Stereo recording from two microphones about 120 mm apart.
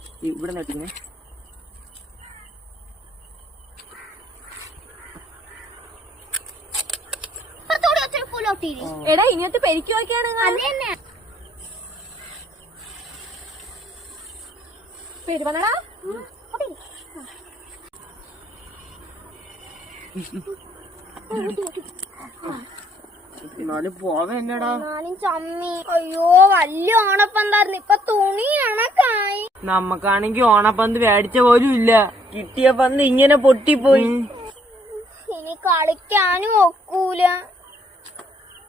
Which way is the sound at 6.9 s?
10° right (ahead or behind).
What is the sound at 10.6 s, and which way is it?
Speech, 5° right (ahead or behind).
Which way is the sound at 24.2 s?
10° right (ahead or behind).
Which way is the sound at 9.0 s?
25° right (ahead or behind).